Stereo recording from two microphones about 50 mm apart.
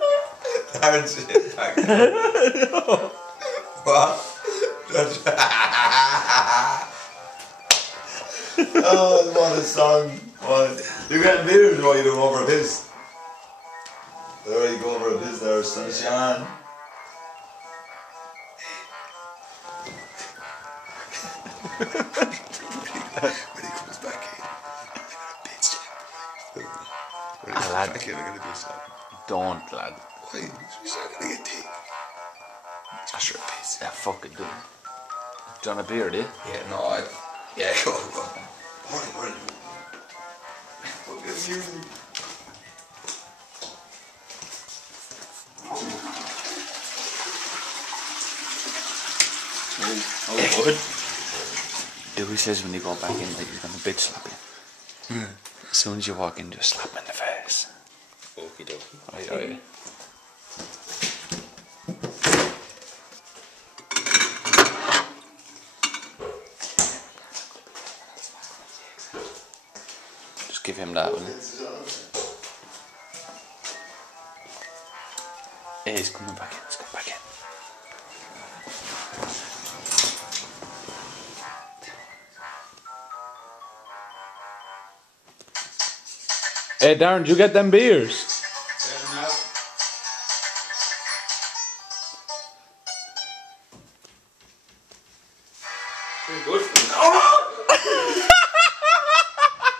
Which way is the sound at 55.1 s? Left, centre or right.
Right.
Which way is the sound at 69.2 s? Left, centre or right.
Centre.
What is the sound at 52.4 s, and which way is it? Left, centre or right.
Speech, right.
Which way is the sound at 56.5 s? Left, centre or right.
Centre.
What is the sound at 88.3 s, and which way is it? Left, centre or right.
Music, left.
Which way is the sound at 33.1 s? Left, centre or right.
Centre.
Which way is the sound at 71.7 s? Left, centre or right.
Left.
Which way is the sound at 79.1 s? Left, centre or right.
Centre.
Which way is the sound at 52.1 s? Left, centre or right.
Right.